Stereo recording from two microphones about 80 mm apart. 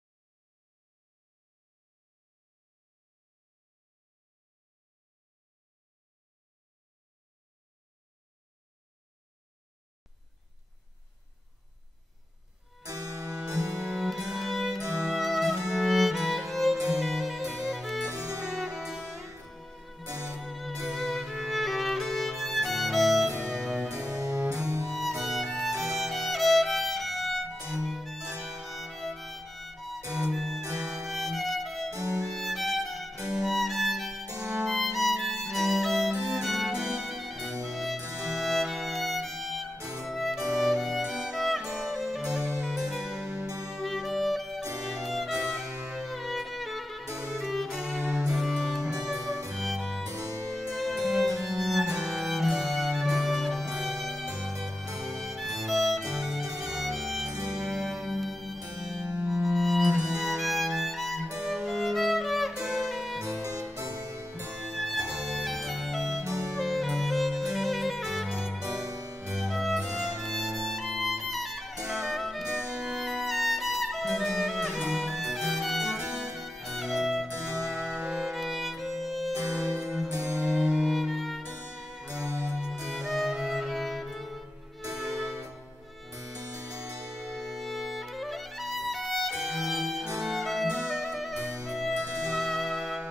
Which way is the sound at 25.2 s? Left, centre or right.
Centre.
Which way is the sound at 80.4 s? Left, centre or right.
Centre.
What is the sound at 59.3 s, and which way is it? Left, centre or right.
Music, centre.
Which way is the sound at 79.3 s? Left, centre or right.
Right.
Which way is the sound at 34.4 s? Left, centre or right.
Centre.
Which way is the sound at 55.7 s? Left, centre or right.
Centre.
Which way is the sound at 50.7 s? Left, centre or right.
Centre.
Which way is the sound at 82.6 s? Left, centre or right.
Centre.